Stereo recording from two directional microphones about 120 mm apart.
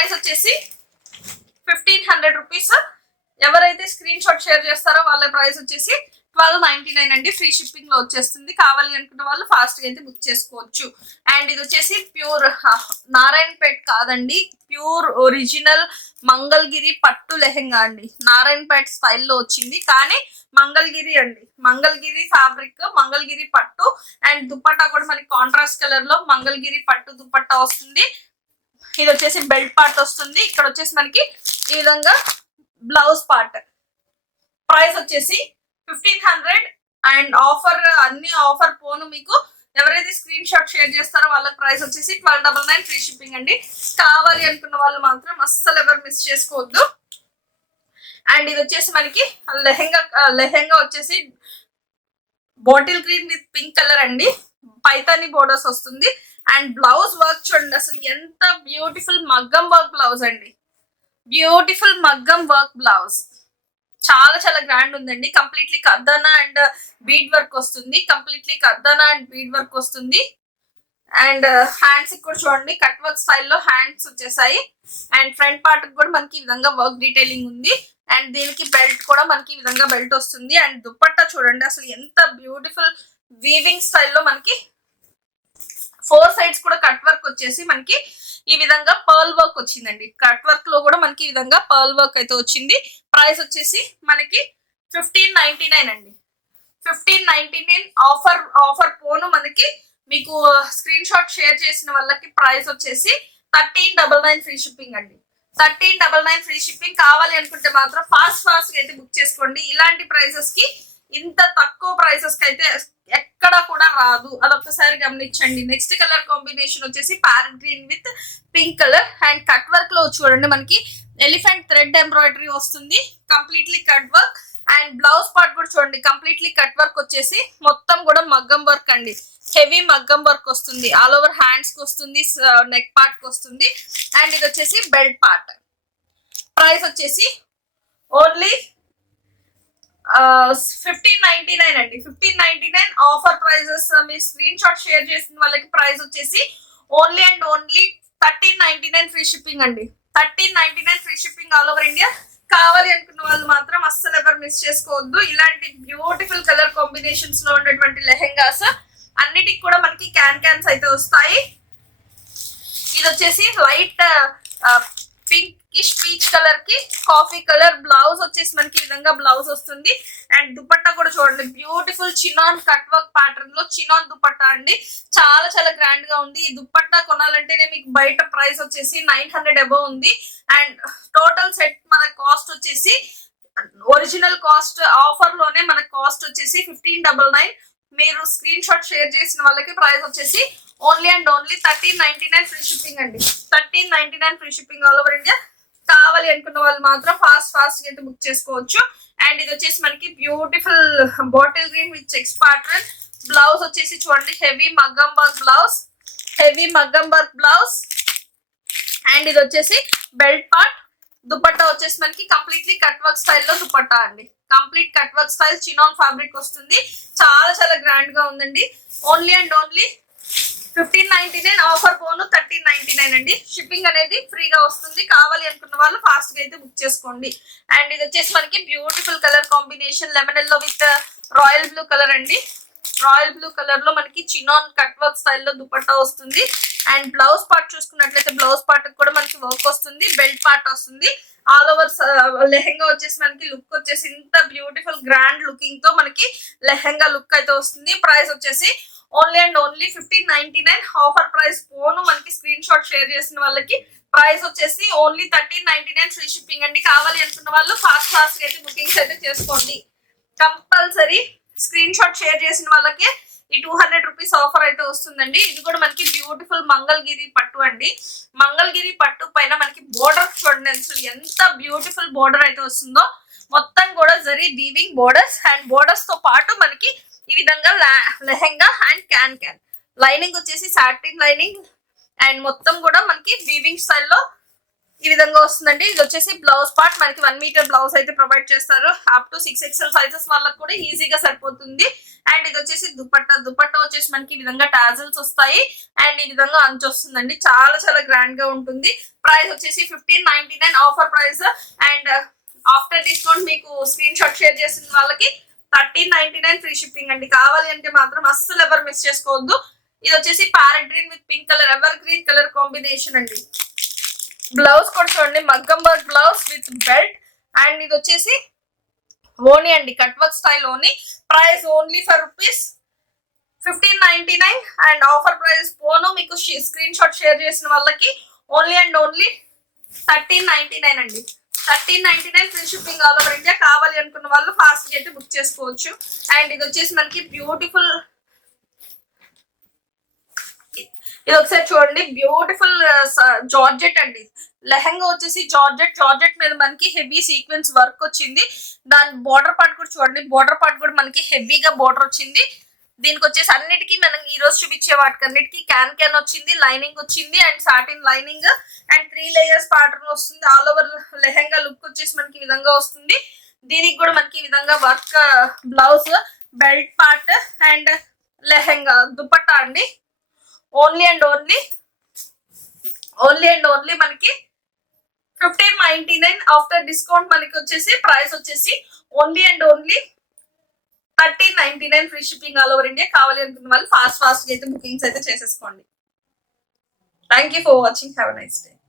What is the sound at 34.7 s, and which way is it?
A woman's voice, 15° right (ahead or behind).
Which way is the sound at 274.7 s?
Centre (ahead or behind).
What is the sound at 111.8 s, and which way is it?
A woman's voice, 5° right (ahead or behind).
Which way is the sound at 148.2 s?
30° right (ahead or behind).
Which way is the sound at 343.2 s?
15° right (ahead or behind).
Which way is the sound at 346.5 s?
10° right (ahead or behind).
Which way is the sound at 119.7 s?
25° right (ahead or behind).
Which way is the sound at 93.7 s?
10° right (ahead or behind).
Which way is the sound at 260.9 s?
15° left (ahead or behind).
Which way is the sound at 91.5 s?
45° right (ahead or behind).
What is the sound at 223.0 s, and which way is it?
A woman's voice, 10° right (ahead or behind).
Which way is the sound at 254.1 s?
5° right (ahead or behind).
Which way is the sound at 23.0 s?
10° right (ahead or behind).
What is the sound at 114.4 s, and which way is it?
A woman's voice, 10° right (ahead or behind).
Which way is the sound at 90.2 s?
25° right (ahead or behind).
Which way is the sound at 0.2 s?
10° right (ahead or behind).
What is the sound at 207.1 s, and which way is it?
A woman's voice, 20° right (ahead or behind).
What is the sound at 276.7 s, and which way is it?
A woman's voice, 10° right (ahead or behind).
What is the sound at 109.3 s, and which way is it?
A woman's voice, centre (ahead or behind).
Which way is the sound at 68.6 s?
10° right (ahead or behind).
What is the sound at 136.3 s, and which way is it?
A woman's voice, 40° right (ahead or behind).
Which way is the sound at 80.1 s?
20° right (ahead or behind).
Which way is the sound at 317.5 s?
30° right (ahead or behind).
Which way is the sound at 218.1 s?
15° right (ahead or behind).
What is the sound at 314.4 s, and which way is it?
Speech, 15° right (ahead or behind).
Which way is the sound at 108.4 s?
10° left (ahead or behind).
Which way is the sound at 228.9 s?
5° right (ahead or behind).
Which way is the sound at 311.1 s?
20° right (ahead or behind).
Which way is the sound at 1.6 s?
Centre (ahead or behind).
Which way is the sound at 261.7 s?
Centre (ahead or behind).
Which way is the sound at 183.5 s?
25° right (ahead or behind).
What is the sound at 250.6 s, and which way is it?
A woman's voice, 15° right (ahead or behind).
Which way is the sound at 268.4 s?
15° right (ahead or behind).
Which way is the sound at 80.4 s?
5° right (ahead or behind).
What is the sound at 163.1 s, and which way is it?
A woman's voice, 10° right (ahead or behind).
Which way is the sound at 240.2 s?
10° right (ahead or behind).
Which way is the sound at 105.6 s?
10° right (ahead or behind).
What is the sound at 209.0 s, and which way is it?
A woman's voice, 10° right (ahead or behind).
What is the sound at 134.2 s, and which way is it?
Speech, 25° right (ahead or behind).